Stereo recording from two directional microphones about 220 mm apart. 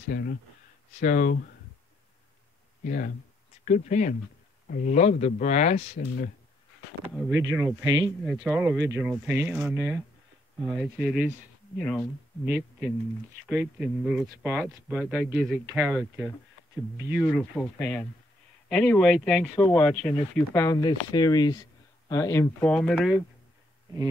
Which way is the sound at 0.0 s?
40° left (ahead or behind).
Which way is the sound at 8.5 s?
10° right (ahead or behind).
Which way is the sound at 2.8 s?
35° left (ahead or behind).